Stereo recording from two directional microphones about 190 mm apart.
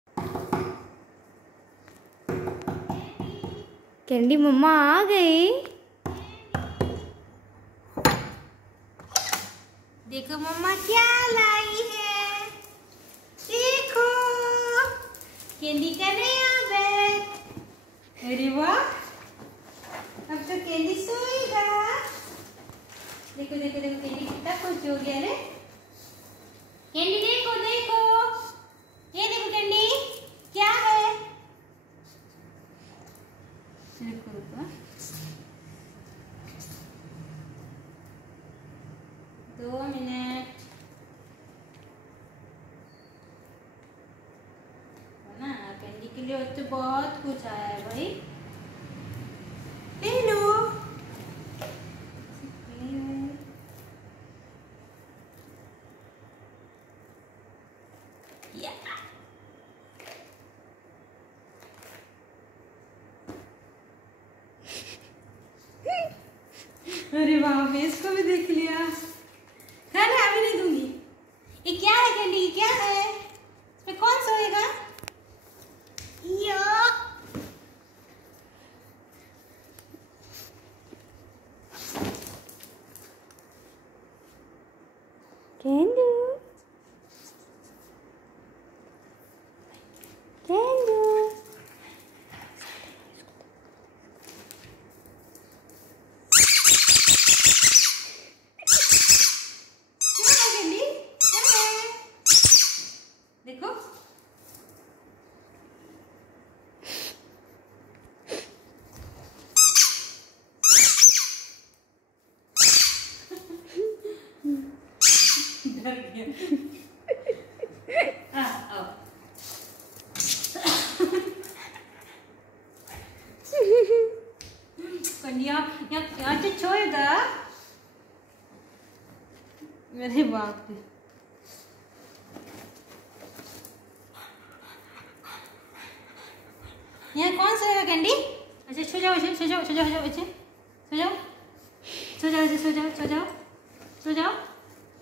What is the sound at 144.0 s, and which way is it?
Speech, centre (ahead or behind).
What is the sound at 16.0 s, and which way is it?
Child singing, centre (ahead or behind).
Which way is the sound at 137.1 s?
20° left (ahead or behind).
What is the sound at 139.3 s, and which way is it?
A woman's voice, 5° left (ahead or behind).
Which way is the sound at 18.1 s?
10° right (ahead or behind).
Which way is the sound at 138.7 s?
10° right (ahead or behind).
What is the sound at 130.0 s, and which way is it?
A woman's voice, 5° right (ahead or behind).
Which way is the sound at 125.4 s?
5° left (ahead or behind).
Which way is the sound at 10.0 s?
5° right (ahead or behind).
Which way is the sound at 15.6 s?
5° right (ahead or behind).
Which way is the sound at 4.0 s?
10° right (ahead or behind).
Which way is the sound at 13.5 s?
5° right (ahead or behind).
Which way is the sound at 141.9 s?
5° right (ahead or behind).